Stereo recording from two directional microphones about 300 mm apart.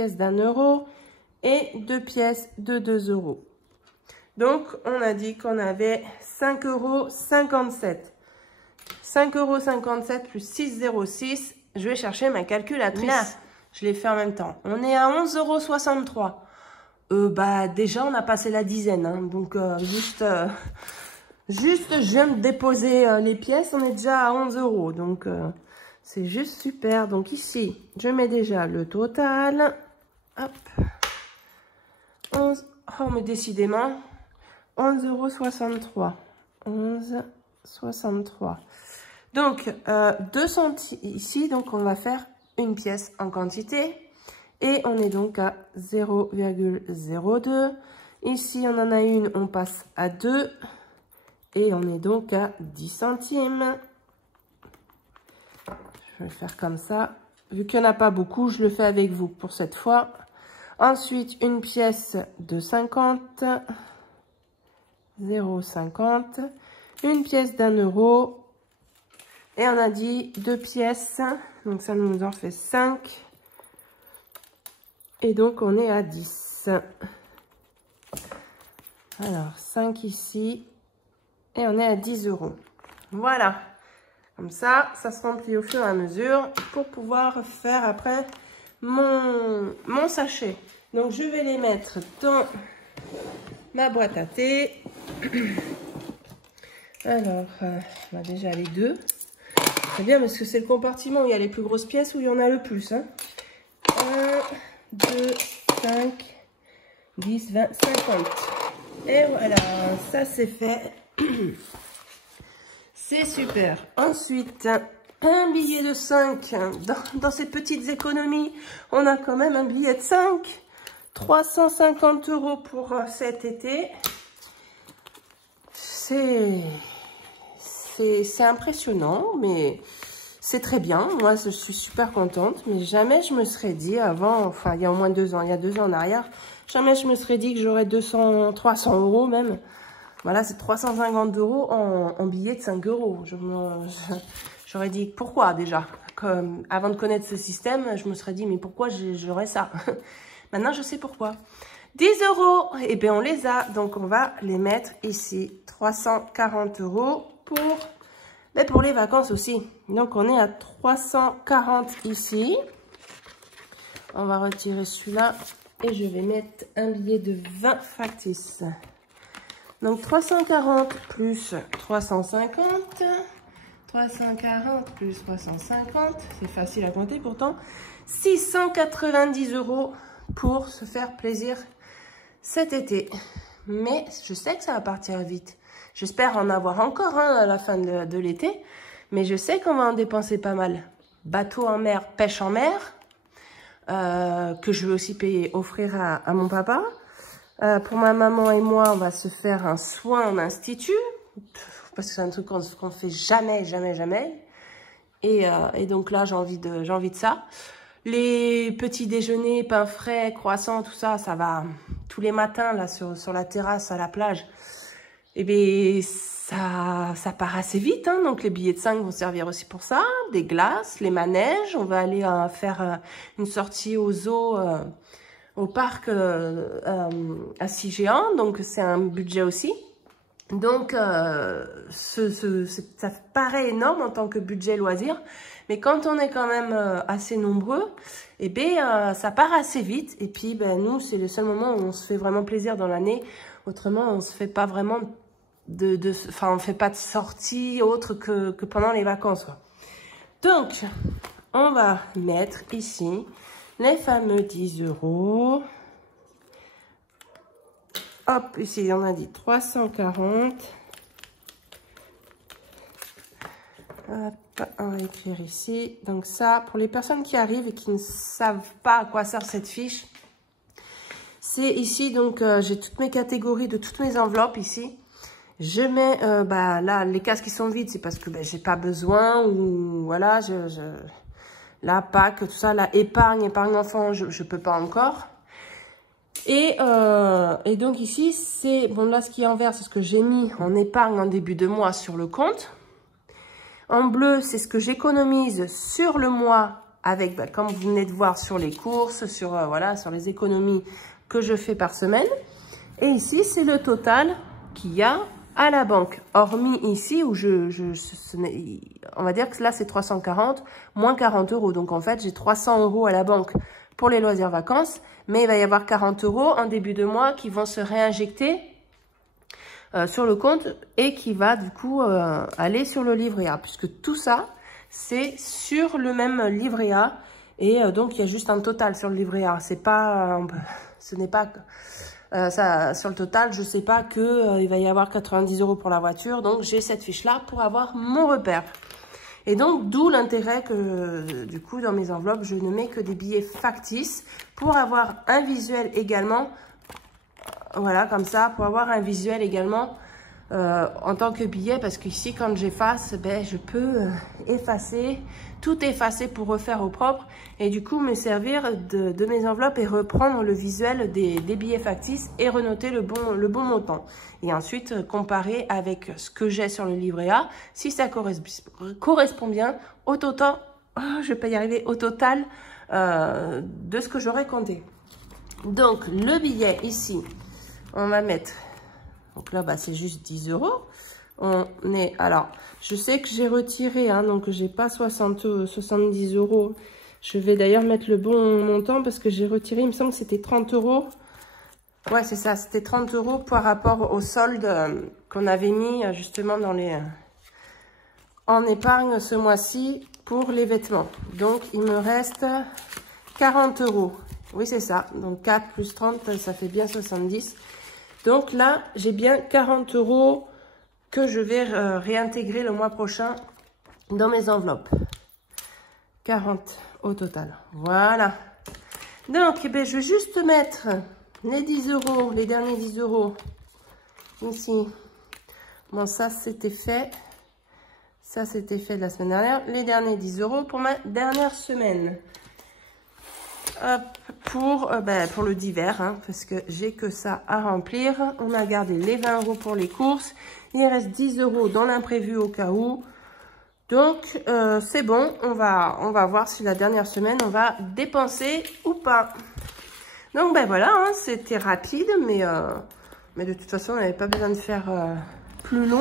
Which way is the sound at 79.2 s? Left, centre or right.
Centre.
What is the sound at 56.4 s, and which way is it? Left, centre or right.
Speech, centre.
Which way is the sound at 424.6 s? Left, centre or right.
Centre.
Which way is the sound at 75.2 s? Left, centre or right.
Centre.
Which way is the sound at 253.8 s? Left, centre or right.
Centre.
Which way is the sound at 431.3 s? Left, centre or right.
Centre.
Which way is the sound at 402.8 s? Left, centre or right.
Centre.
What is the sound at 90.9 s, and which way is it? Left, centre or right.
Speech, left.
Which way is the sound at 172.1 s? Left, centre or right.
Centre.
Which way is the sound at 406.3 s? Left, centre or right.
Centre.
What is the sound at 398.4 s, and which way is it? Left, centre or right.
A woman's voice, centre.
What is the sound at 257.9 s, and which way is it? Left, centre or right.
Speech, centre.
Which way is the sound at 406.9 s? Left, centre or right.
Centre.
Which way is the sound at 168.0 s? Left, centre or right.
Centre.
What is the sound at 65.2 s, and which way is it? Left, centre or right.
Speech, centre.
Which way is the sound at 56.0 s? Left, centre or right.
Centre.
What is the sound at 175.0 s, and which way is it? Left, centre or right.
Speech, right.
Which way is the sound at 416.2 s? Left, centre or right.
Centre.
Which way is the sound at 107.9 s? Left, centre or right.
Centre.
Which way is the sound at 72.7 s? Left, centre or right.
Centre.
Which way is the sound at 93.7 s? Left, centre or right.
Left.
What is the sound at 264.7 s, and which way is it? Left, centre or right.
Speech, centre.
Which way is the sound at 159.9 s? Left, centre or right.
Centre.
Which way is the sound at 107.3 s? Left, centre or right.
Left.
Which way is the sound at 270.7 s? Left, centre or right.
Centre.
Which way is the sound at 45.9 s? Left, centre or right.
Centre.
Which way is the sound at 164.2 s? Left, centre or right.
Centre.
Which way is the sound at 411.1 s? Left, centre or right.
Centre.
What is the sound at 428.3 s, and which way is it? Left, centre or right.
Speech, centre.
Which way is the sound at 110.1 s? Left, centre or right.
Left.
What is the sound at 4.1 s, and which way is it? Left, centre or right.
A woman's voice, centre.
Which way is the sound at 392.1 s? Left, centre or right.
Centre.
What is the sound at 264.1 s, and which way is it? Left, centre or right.
Speech, centre.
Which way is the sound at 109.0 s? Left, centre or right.
Left.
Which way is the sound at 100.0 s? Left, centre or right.
Left.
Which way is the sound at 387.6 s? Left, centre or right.
Centre.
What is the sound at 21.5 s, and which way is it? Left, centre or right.
Speech, centre.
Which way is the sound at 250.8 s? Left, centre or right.
Centre.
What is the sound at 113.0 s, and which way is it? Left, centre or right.
Speech, right.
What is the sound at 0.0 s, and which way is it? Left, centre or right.
A woman's voice, centre.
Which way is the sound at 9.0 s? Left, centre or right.
Centre.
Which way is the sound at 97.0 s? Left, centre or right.
Left.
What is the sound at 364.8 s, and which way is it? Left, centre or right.
Speech, centre.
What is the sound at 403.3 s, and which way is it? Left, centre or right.
A woman's voice, centre.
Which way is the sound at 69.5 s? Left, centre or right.
Centre.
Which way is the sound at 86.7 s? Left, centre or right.
Centre.